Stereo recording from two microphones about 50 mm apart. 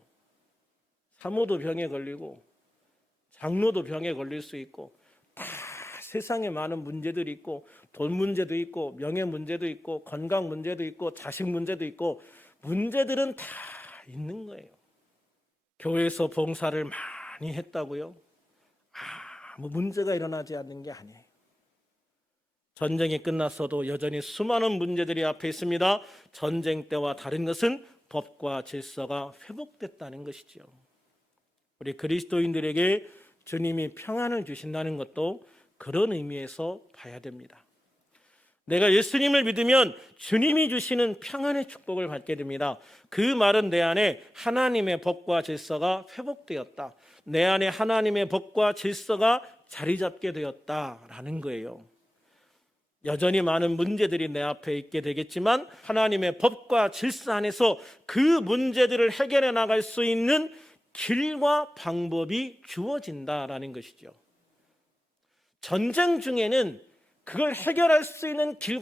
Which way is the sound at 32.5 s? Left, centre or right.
Left.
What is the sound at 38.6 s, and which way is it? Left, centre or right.
A man's voice, left.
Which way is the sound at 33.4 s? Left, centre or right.
Left.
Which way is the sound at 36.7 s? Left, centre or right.
Centre.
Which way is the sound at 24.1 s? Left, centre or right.
Centre.